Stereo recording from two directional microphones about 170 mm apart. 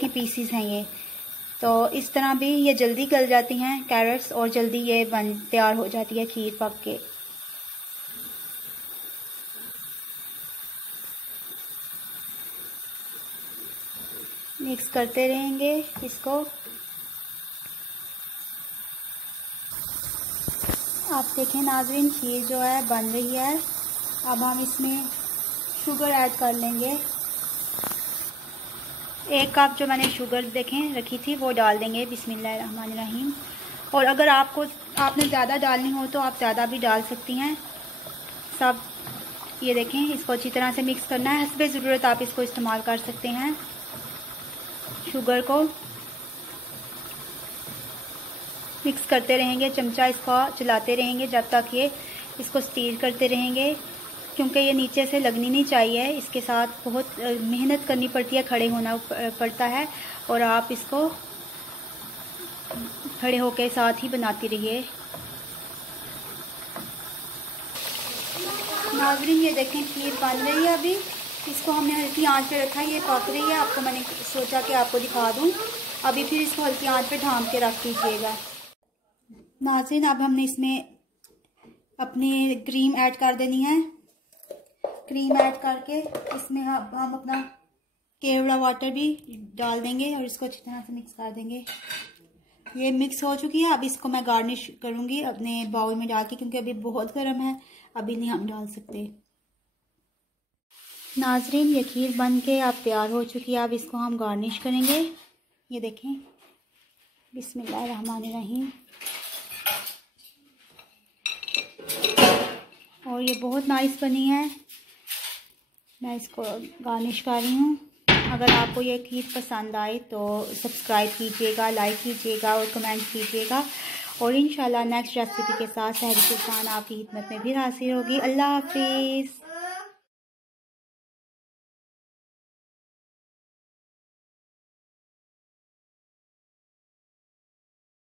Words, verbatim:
की पीसीस हैं ये, तो इस तरह भी ये जल्दी गल जाती हैं कैरेट्स और जल्दी ये बन तैयार हो जाती है खीर पक के। मिक्स करते रहेंगे इसको। आप देखें नाज़रीन, खीर जो है बन रही है। अब हम इसमें शुगर ऐड कर लेंगे। एक कप जो मैंने शुगर देखें रखी थी वो डाल देंगे बिस्मिल्लाहिर्रहमानिर्रहीम। और अगर आपको आपने ज़्यादा डालनी हो तो आप ज़्यादा भी डाल सकती हैं। सब ये देखें, इसको अच्छी तरह से मिक्स करना है। हस्बे ज़रूरत आप इसको इस्तेमाल कर सकते हैं शुगर को। मिक्स करते रहेंगे, चमचा इसको चलाते रहेंगे जब तक ये इसको स्टीर करते रहेंगे, क्योंकि ये नीचे से लगनी नहीं चाहिए। इसके साथ बहुत मेहनत करनी पड़ती है, खड़े होना पड़ता है, और आप इसको खड़े होकर साथ ही बनाती रहिए। नाज़रीन ये देखें खीर बन रही है। अभी इसको हमने हल्की आंच पे रखा है, ये पक रही है। आपको मैंने सोचा कि आपको दिखा दूं। अभी फिर इसको हल्की आंच पे ढांप के रख दीजिएगा। नाज़रीन अब हमने इसमें अपनी क्रीम ऐड कर देनी है। क्रीम ऐड करके इसमें हम हम अपना केवड़ा वाटर भी डाल देंगे और इसको अच्छी तरह से मिक्स कर देंगे। ये मिक्स हो चुकी है। अब इसको मैं गार्निश करूँगी अपने बाउल में डाल के, क्योंकि अभी बहुत गर्म है, अभी नहीं हम डाल सकते। नाज़रीन ये खीर बन के अब तैयार हो चुकी है। अब इसको हम गार्निश करेंगे। ये देखें, बिस्मिल्लाहिर्रहमानिर्रहीम। और ये बहुत नाइस बनी है। मैं इसको गार्निश कर रही हूँ। अगर आपको ये खीर पसंद आए तो सब्सक्राइब कीजिएगा, लाइक कीजिएगा और कमेंट कीजिएगा। और इंशाल्लाह नेक्स्ट रेसिपी के साथ सहरी सुल्तान आपकी खिदमत में भी हाजिर होगी। अल्लाह हाफिज़।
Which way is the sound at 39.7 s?
Centre (ahead or behind).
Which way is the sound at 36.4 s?
Centre (ahead or behind).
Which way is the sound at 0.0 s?
5° right (ahead or behind).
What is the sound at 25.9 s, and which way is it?
Speech, 20° left (ahead or behind).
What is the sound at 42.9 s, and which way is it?
Speech, 5° right (ahead or behind).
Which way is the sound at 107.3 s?
5° right (ahead or behind).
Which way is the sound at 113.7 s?
5° right (ahead or behind).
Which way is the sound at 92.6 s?
50° left (ahead or behind).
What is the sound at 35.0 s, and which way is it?
Speech, 10° left (ahead or behind).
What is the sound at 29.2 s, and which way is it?
Speech, 5° right (ahead or behind).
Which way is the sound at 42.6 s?
5° left (ahead or behind).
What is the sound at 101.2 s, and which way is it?
A woman's voice, centre (ahead or behind).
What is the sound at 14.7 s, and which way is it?
A woman's voice, 10° right (ahead or behind).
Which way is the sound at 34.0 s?
5° right (ahead or behind).